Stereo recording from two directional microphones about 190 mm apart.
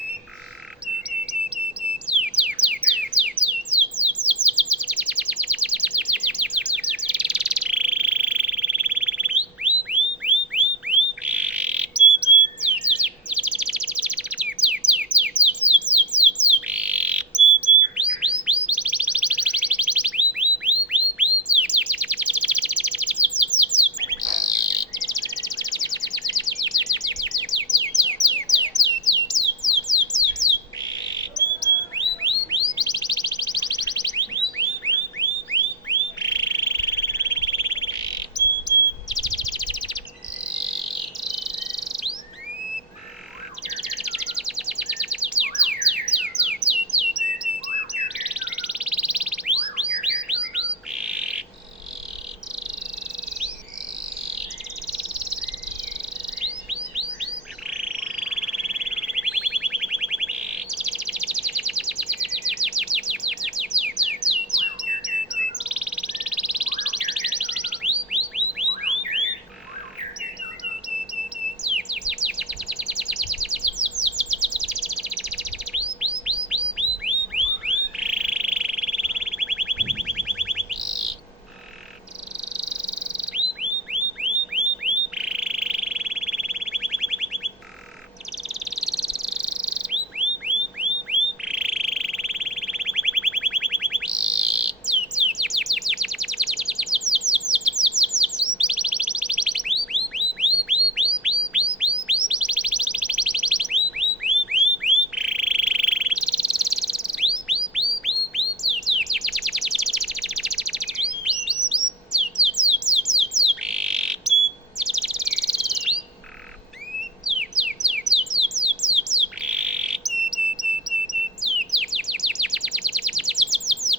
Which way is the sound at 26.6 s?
20° left (ahead or behind).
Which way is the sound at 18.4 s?
5° right (ahead or behind).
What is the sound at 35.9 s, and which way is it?
Squawk, 20° left (ahead or behind).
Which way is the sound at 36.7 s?
20° left (ahead or behind).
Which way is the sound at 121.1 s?
Centre (ahead or behind).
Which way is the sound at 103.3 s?
5° right (ahead or behind).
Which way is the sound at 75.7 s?
5° right (ahead or behind).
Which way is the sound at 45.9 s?
5° right (ahead or behind).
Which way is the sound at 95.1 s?
5° right (ahead or behind).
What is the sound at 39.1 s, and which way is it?
Bird vocalization, 20° left (ahead or behind).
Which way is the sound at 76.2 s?
5° right (ahead or behind).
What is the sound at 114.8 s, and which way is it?
Chirp, 5° right (ahead or behind).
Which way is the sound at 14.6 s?
5° right (ahead or behind).